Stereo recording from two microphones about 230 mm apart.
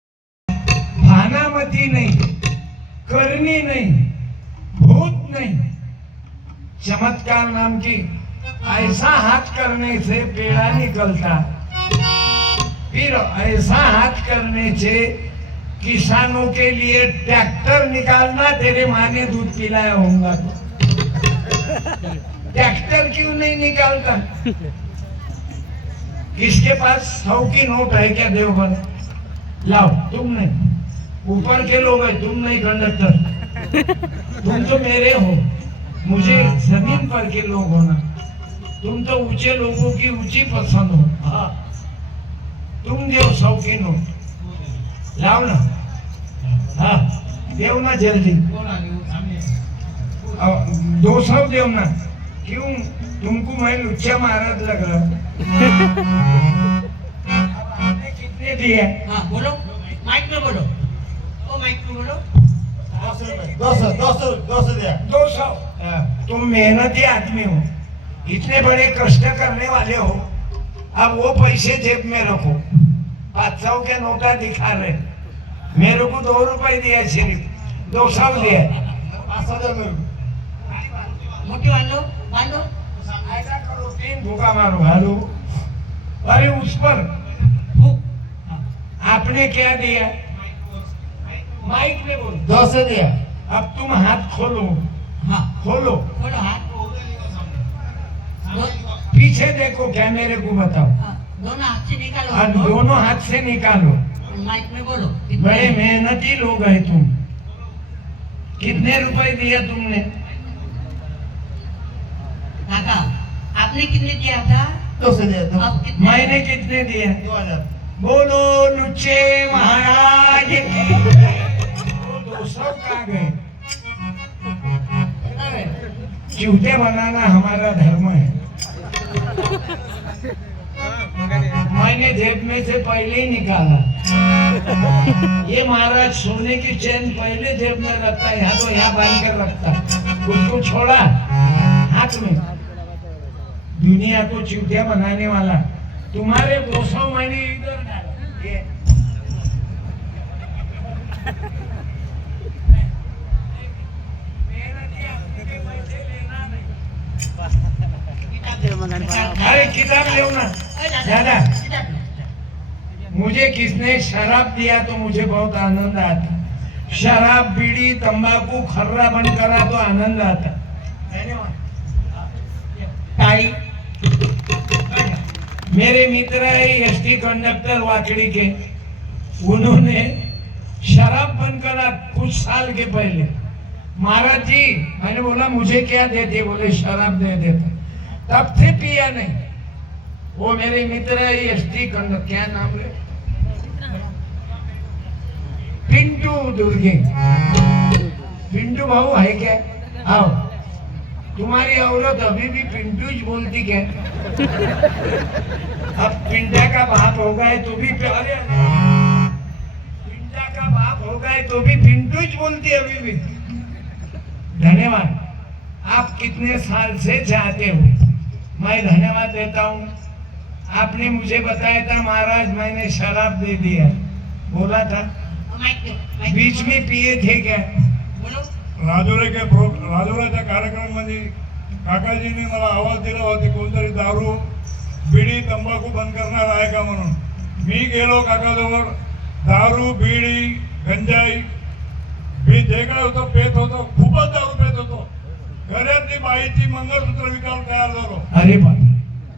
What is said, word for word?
भानामती नाही, करणी नाही, भूत नहीं, चमत्कार नाम की ऐसा हाथ करने से पेड़ा निकलता, फिर ऐसा हाथ करने से किसानों के लिए ट्रैक्टर निकालना। तेरे माँ ने दूध पिलाया होगा तो ट्रैक्टर क्यों नहीं निकालता? किसके पास सौ की नोट है क्या देवबंद? लाओ। तुम नहीं, ऊपर के लोग है, तुम नहीं कंडक्टर, तुम तो मेरे हो, मुझे जमीन पर के लोग होना। तुम तो ऊंचे लोगों की ऊंची पसंद हो। हाँ, तुम देव सौ की नोट लाओ ना। हाँ, देव ना जल्दी, दो सौ देव ना। क्यों तुमको मैं लुच्चा महाराज लग रहा? आपने कितने दिए? हाँ बोलो, माइक में बोलो, ओ माइक में बोलो। दो सौ दो सौ दो सौ दिया। दो सौ। तुम मेहनती आदमी हो, इतने बड़े कष्ट करने वाले हो, अब वो पैसे जेब में रखो। पाँच सौ के नोटा दिखा रहे, मेरे को दो रुपए दिया, सिर्फ दो सौ दिया। पाँच सौ दे मेरे को। मोटी वालो मानो, ऐसा करो, तीन भूखा मारो। हेलो, अरे उस पर आपने क्या दिया? माइक में बोल। दो सौ दिया। अब तुम हाथ खोलो। हाँ खोलो, खोलो हाथ। पीछे देखो, क्या मेरे को बताओ। दोनों हाथ से निकालो। हाँ, दोनों हाथ से निकालो। माइक में बोलो। बड़े मेहनती लोग हैं तुम। कितने रुपए दिया तुमने? काका आपने कितने दिया था? दो सौ दिया। मैंने कितने दिए? दो हजार। बोलो लुच्चे महाराज। दो सौ कहाँ गए? चूते बनाना हमारा धर्म है। मैंने जेब में से पहले ही निकाला। ये महाराज सोने की चैन पहले जेब में रखता है, यहाँ तो यहाँ बांध कर रखता, उसको छोड़ा हाथ में। दुनिया को चूतिया बनाने वाला तुम्हारे दो सौ मैंने इधर डाला। अरे किताब ले ना दादा। मुझे किसने शराब दिया तो मुझे बहुत आनंद आता। शराब, बीड़ी, तंबाकू, खर्रा बंद करा तो आनंद आता। ताई मेरे मित्र है एसटी कंडक्टर वाकड़ी के, उन्होंने शराब बंद करा कुछ साल के पहले। महाराज जी, मैंने बोला मुझे क्या देते? बोले शराब दे देता। तब से पिया नहीं। वो मेरे मित्र है एसटी कंडक्टर, क्या नाम है? पिंटू दुर्गे। पिंटू भाऊ है क्या? आओ। तुम्हारी औरत अभी भी पिंटू बोलती क्या? अब पिंटा का बाप हो गए तो भी प्यारे, पिंटा का बाप हो गए तो भी पिंटू बोलती अभी भी। धन्यवाद। आप कितने साल से चाहते हो, मैं धन्यवाद देता हूँ। आपने मुझे बताया था महाराज मैंने शराब दे दिया, बोला था। बीच में पिए थे क्या? राजुरे के राजुराच्या कार्यक्रमामध्ये काकाजींनी मला आवाज दिला होता, कोणतरी दारू, बीडी, तंबाखू बंद करणार आहे का म्हणून। मी गेलो काकाजवळ, दारू, बीडी, गंजाई, मी जे काय होतं पेत होतो, खूपच दारू पेत होतो। घरातली बाईची मंगळसूत्र विकायला तयार झालो। अरे बाप।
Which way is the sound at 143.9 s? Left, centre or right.
Left.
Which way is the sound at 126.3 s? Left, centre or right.
Left.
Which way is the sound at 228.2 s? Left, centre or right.
Left.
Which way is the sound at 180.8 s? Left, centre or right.
Left.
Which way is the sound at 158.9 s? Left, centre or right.
Left.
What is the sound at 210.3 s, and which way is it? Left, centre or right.
Music, left.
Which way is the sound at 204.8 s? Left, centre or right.
Right.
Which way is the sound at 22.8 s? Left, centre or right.
Left.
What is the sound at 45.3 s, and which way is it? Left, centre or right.
Music, left.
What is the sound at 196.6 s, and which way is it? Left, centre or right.
A man's voice, left.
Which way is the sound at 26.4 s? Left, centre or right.
Left.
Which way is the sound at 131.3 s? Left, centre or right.
Left.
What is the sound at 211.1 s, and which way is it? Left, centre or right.
A man's voice, left.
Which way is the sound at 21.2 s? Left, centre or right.
Left.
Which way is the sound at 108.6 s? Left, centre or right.
Left.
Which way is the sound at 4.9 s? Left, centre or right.
Left.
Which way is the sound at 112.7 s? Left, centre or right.
Left.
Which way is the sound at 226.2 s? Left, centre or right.
Left.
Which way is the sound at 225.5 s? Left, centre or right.
Left.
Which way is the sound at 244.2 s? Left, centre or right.
Left.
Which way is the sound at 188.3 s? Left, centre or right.
Left.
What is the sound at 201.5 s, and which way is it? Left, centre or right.
A man's voice, left.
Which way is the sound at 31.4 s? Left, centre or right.
Left.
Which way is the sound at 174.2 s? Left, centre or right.
Left.